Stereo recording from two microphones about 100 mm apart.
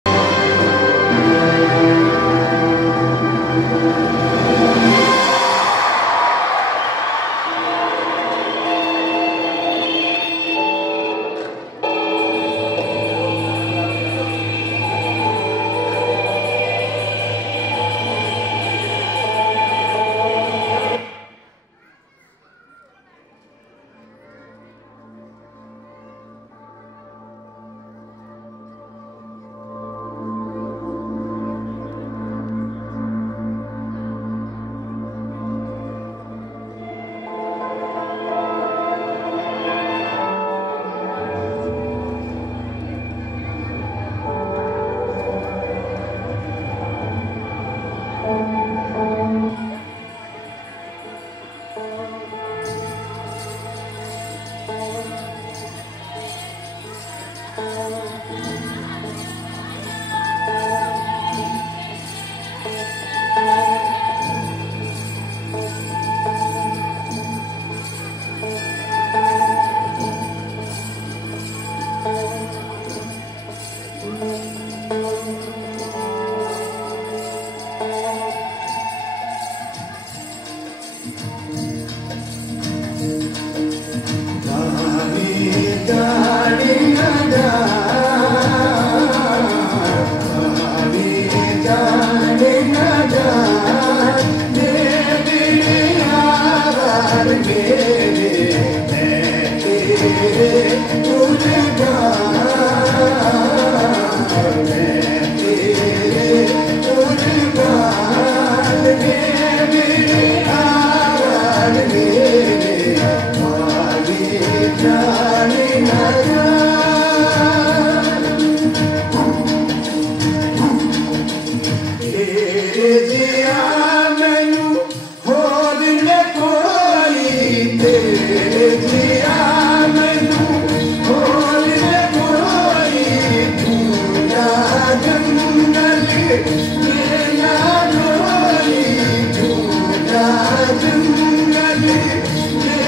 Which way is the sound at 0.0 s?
35° left (ahead or behind).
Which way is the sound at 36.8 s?
35° left (ahead or behind).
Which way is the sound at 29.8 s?
25° left (ahead or behind).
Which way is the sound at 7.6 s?
40° left (ahead or behind).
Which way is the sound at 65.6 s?
35° left (ahead or behind).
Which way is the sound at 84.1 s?
35° left (ahead or behind).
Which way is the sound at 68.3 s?
35° left (ahead or behind).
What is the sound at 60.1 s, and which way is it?
Music, 35° left (ahead or behind).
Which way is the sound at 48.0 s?
35° left (ahead or behind).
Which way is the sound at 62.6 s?
35° left (ahead or behind).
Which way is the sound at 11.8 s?
35° left (ahead or behind).